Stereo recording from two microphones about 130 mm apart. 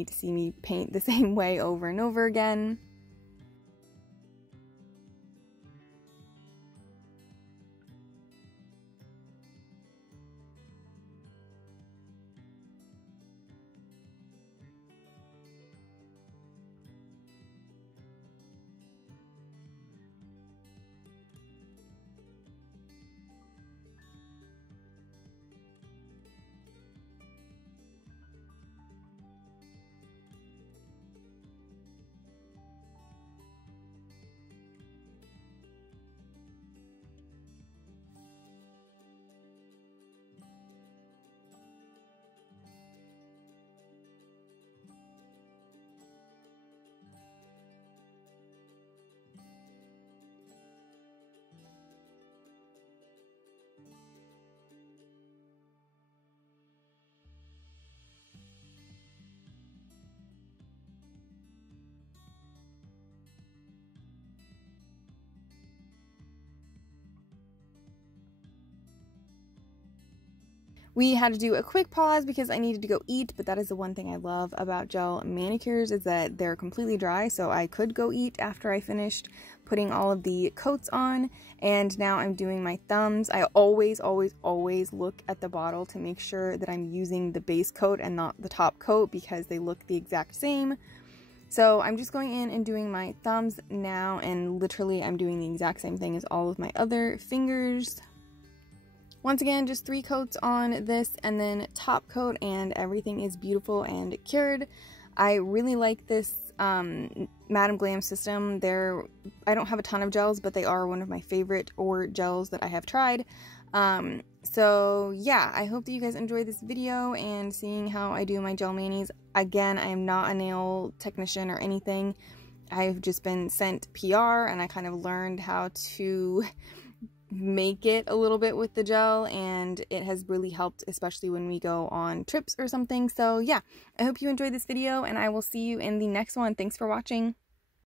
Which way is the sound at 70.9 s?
30° left (ahead or behind).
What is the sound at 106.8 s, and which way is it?
Speech, 15° left (ahead or behind).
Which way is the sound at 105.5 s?
35° left (ahead or behind).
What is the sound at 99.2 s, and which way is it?
A woman's voice, 30° left (ahead or behind).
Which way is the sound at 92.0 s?
20° left (ahead or behind).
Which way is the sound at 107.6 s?
25° left (ahead or behind).